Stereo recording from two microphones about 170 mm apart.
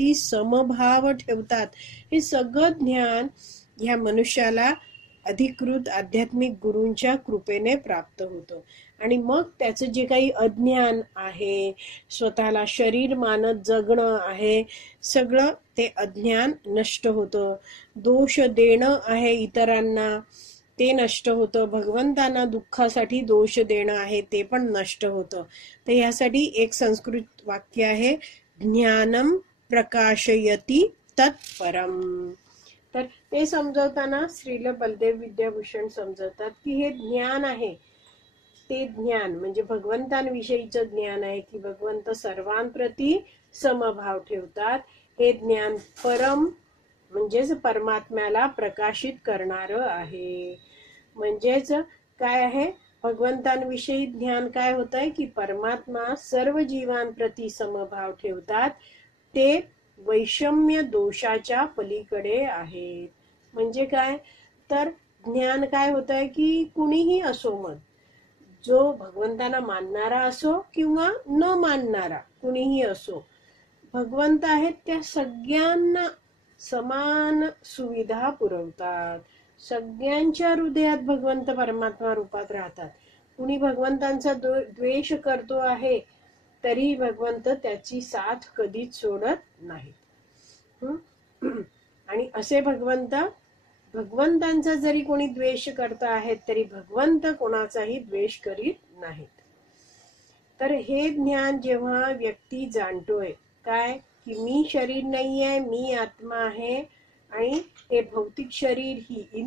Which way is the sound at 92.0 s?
25° right (ahead or behind).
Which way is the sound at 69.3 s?
30° right (ahead or behind).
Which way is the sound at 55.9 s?
20° right (ahead or behind).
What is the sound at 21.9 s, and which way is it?
Speech, 45° right (ahead or behind).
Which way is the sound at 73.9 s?
30° right (ahead or behind).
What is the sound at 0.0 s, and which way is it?
Speech, 45° right (ahead or behind).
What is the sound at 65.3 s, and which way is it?
Speech, 25° right (ahead or behind).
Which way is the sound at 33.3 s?
20° right (ahead or behind).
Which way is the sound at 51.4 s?
25° right (ahead or behind).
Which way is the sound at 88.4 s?
25° right (ahead or behind).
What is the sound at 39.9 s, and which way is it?
A woman's voice, 20° right (ahead or behind).